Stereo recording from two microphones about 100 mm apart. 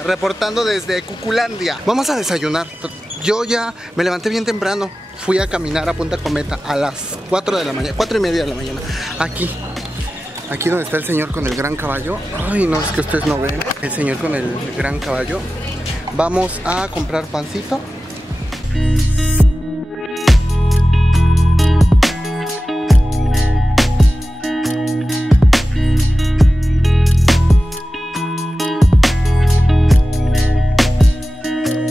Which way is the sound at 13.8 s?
15° right (ahead or behind).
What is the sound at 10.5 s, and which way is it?
Speech, 25° right (ahead or behind).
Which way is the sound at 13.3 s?
25° right (ahead or behind).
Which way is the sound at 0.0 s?
Centre (ahead or behind).